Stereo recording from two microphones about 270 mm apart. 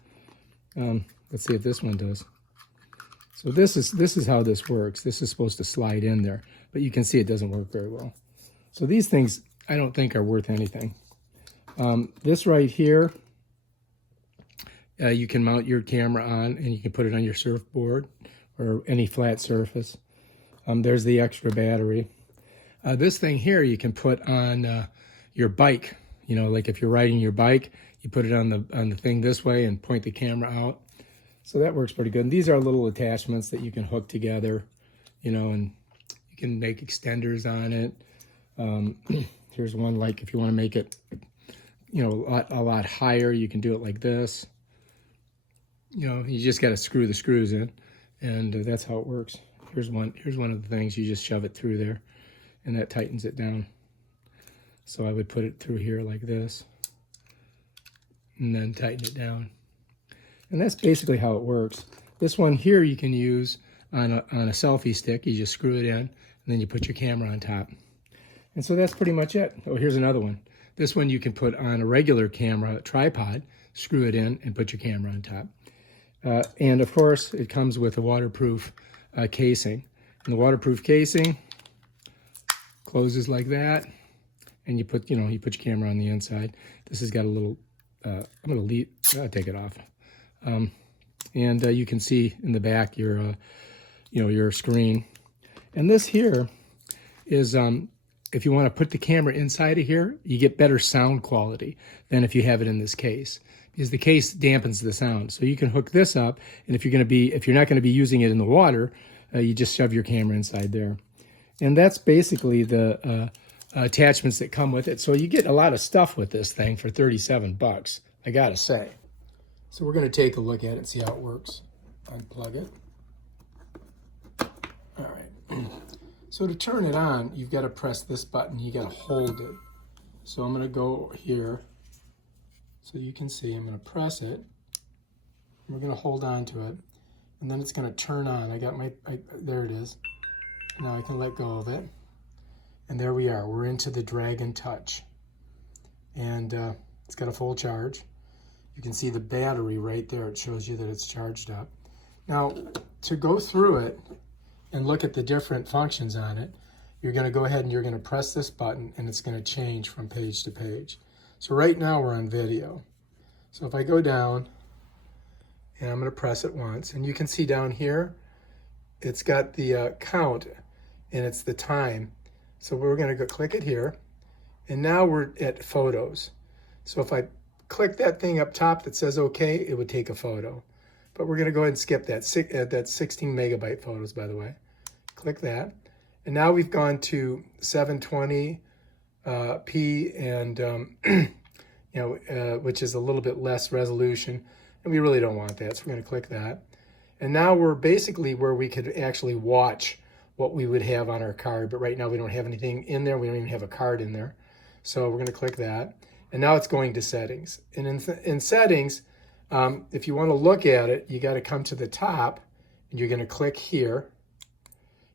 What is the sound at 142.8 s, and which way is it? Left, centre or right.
Speech, centre.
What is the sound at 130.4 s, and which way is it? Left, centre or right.
Speech, centre.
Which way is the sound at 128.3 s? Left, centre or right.
Centre.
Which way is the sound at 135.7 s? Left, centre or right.
Centre.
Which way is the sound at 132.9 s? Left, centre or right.
Centre.